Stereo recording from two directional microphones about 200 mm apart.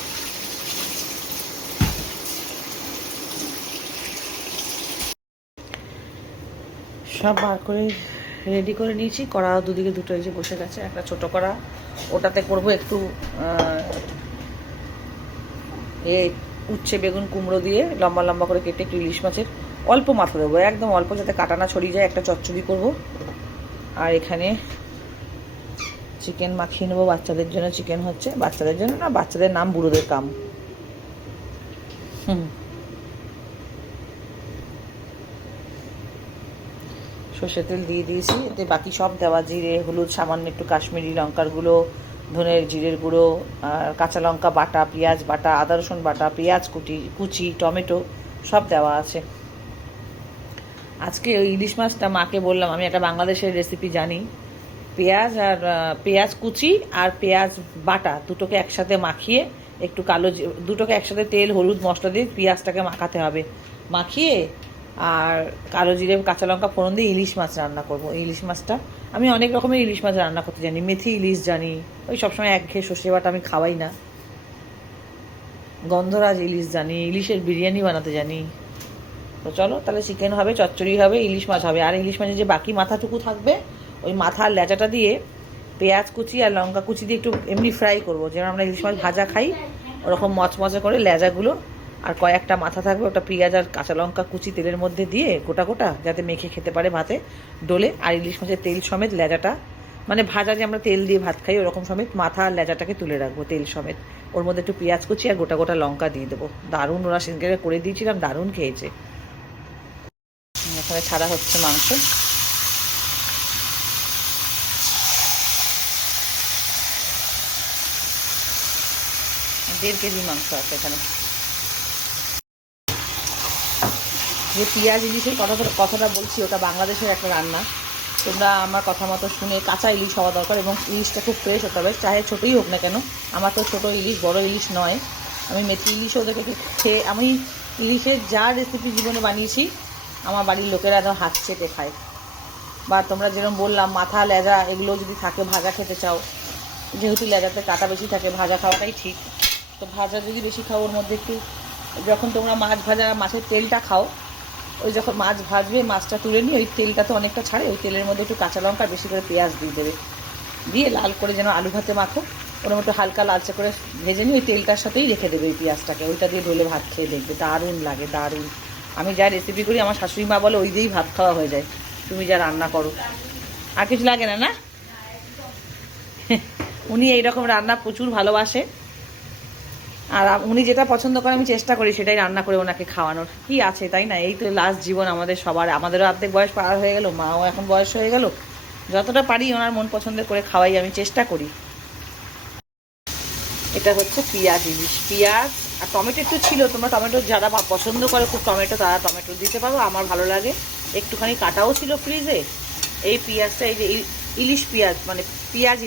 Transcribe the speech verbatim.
সব বার করে রেডি করে নিয়েছি। কড়া দুদিকে দুটো এই যে বসে গেছে, একটা ছোট কড়া, ওটাতে করব একটু এ উচ্ছে বেগুন কুমড়ো দিয়ে লম্বা লম্বা করে কেটে একটু ইলিশ মাছের অল্প মাথা দেবো, একদম অল্প, যাতে কাটা না ছড়িয়ে যায়। একটা চচ্চড়ি করব। আর এখানে চিকেন মাখিয়ে নেবো, বাচ্চাদের জন্য চিকেন হচ্ছে, বাচ্চাদের জন্য না, বাচ্চাদের নাম বুড়োদের কাম। হুম সর্ষের তেল দিয়ে দিয়েছি, এতে বাকি সব দেওয়া, জিরে হলুদ, সামান্য একটু কাশ্মীরি লঙ্কার গুঁড়ো, ধনের জিরের গুঁড়ো, আর কাঁচা লঙ্কা বাটা, পেঁয়াজ বাটা, আদা রসুন বাটা, পেঁয়াজ কুটি কুচি, টমেটো সব দেওয়া আছে। আজকে ওই ইলিশ মাছটা মাকে বললাম, আমি একটা বাংলাদেশের রেসিপি জানি, পেঁয়াজ আর পেঁয়াজ কুচি আর পেঁয়াজ বাটা দুটোকে একসাথে মাখিয়ে একটু কালো, দুটোকে একসাথে তেল হলুদ মশলা দিয়ে পেঁয়াজটাকে মাখাতে হবে, মাখিয়ে আর কালো জিরে কাঁচা লঙ্কা ফোড়ন দিয়ে ইলিশ মাছ রান্না করবো। ইলিশ মাছটা আমি অনেক রকমের ইলিশ মাছ রান্না করতে জানি, মেথি ইলিশ জানি, ওই সবসময় একঘেয়ে সর্ষে বাটা আমি খাওয়াই না, গন্ধরাজ ইলিশ জানি, ইলিশের বিরিয়ানি বানাতে জানি। তো চলো তাহলে চিকেন হবে, চচ্চড়ি হবে, ইলিশ মাছ হবে। আর ইলিশ মাছের যে বাকি মাথাটুকু থাকবে, ওই মাথার লেচাটা দিয়ে পেঁয়াজ কুচি আর লঙ্কা কুচি দিয়ে একটু এমনি ফ্রাই করবো, যেমন আমরা ইলিশ মাছ ভাজা খাই ওরকম মচমচে করে লেজাগুলো, আর কয়েকটা মাথা থাকবে, ওটা পেঁয়াজ আর কাঁচা লঙ্কা কুচি তেলের মধ্যে দিয়ে গোটা গোটা যাতে মেখে খেতে পারে ভাতে ডোলে। আর ইলিশ মাছের তেল সমেত লেজাটা, মানে ভাজা যে আমরা তেল দিয়ে ভাত খাই ওরকম সমেত মাথা আর লেজাটাকে তুলে রাখবো তেল সমেত, ওর মধ্যে একটু পেঁয়াজ কুচি আর গোটা গোটা লঙ্কা দিয়ে দেবো। দারুণ, ওরা সেদিনকে করে দিয়েছিলাম, দারুণ খেয়েছে। এখানে ছাড়া হচ্ছে মাংস, দেড় কেজি মাংস আছে এখানে। যে পেঁয়াজ ইলিশের কথা কথাটা বলছি, ওটা বাংলাদেশের একটা রান্না, তোমরা আমার কথা মতো শুনে, কাঁচা ইলিশ হওয়া দরকার এবং ইলিশটা খুব ফ্রেশ হতে হবে, চাহে ছোটোই হোক না কেন। আমার তো ছোটো ইলিশ, বড় ইলিশ নয়, আমি মেথি ইলিশও ওদেরকে খেয়ে, আমি ইলিশের যা রেসিপি জীবনে বানিয়েছি আমার বাড়ির লোকেরা একদম হাত চেটে খায়। বা তোমরা যেরকম বললাম মাথা লেজা এগুলো যদি থাকে ভাজা খেতে চাও, যেহেতু লেজাতে কাটা বেশি থাকে ভাজা খাওয়াটাই ঠিক, তো ভাজা যদি বেশি খাও ওর মধ্যে একটু, যখন তোমরা মাছ ভাজা মাছের তেলটা খাও, ওই যখন মাছ ভাজবে মাছটা তুলে নিয়ে ওই তেলটা তো অনেকটা ছাড়ে, ওই তেলের মধ্যে একটু কাঁচা লঙ্কা বেশি করে পেঁয়াজ দিয়ে দেবে, দিয়ে লাল করে যেন আলু ভাতে মাখো ওর মতো হালকা লালচে করে ভেজে নিয়ে ওই তেলটার সাথেই রেখে দেবে ওই পেঁয়াজটাকে, ওইটা দিয়ে ঢলে ভাত খেয়ে দেখবে, দারুণ লাগে, দারুণ। আমি যা রেসিপি করি আমার শাশুড়ি মা বলে ওই দিয়েই ভাত খাওয়া হয়ে যায়, তুমি যা রান্না করো, আর কিছু লাগে না। না, উনি এইরকম রান্না প্রচুর ভালোবাসে, আর উনি যেটা পছন্দ করে আমি চেষ্টা করি সেটাই রান্না করে ওনাকে খাওয়ানোর। কি আছে তাই না, এই তো লাস্ট জীবন আমাদের সবার, আমাদেরও অর্ধেক বয়স পার হয়ে গেল, মাও এখন বয়স হয়ে গেল, যতটা পারি ওনার মন পছন্দের করে খাওয়াই, আমি চেষ্টা করি। এটা হচ্ছে পেঁয়াজ ইলিশ, পেঁয়াজ আর টমেটো একটু ছিল, তোমরা টমেটো যারা পছন্দ করে খুব টমেটো তারা টমেটো দিতে পারো, আমার ভালো লাগে, একটুখানি কাটাও ছিল ফ্রিজে। এই পেঁয়াজটা এই যে ইলিশ পেঁয়াজ, মানে পেঁয়াজ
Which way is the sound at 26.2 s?
15° right (ahead or behind).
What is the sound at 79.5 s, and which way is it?
Speech, 5° right (ahead or behind).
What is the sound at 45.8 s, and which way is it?
Speech, 5° right (ahead or behind).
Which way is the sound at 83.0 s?
30° right (ahead or behind).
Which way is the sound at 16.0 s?
15° right (ahead or behind).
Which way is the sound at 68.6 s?
10° right (ahead or behind).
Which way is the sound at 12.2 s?
10° right (ahead or behind).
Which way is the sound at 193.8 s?
10° right (ahead or behind).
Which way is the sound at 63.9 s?
25° right (ahead or behind).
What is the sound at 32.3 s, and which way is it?
Speech, 10° right (ahead or behind).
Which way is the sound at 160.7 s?
25° right (ahead or behind).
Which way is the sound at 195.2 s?
5° right (ahead or behind).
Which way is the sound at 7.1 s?
35° right (ahead or behind).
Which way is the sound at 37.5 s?
10° right (ahead or behind).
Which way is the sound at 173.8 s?
Centre (ahead or behind).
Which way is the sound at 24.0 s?
10° right (ahead or behind).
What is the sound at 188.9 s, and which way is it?
Speech, centre (ahead or behind).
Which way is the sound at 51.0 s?
10° right (ahead or behind).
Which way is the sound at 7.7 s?
15° right (ahead or behind).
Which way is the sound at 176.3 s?
10° right (ahead or behind).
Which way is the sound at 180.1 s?
10° right (ahead or behind).